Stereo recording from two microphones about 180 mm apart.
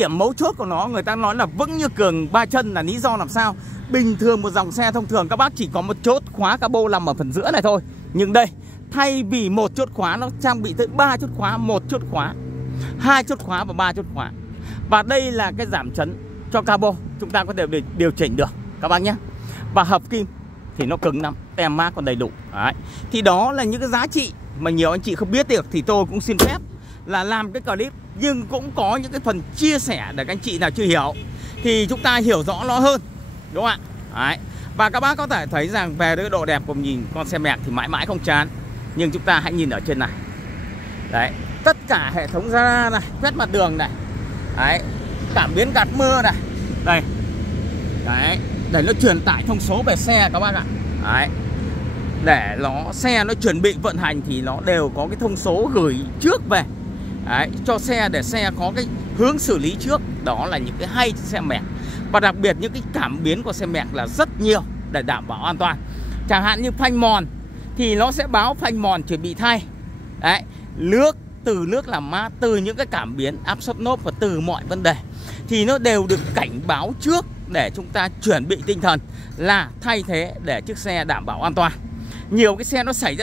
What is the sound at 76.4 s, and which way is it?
Speech, centre (ahead or behind).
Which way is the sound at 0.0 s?
10° right (ahead or behind).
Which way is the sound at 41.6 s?
20° right (ahead or behind).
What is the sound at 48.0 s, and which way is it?
Speech, 20° right (ahead or behind).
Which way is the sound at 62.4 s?
Centre (ahead or behind).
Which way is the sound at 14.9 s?
10° right (ahead or behind).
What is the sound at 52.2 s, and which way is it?
Speech, 5° right (ahead or behind).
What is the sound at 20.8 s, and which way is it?
Speech, 5° right (ahead or behind).